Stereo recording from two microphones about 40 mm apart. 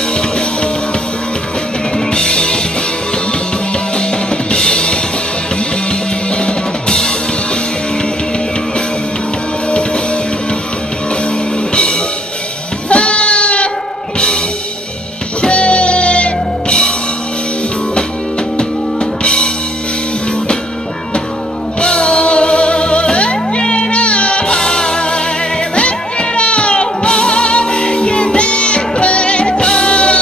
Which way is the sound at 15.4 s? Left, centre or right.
Left.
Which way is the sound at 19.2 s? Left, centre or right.
Left.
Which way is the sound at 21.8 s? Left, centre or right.
Left.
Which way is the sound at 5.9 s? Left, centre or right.
Left.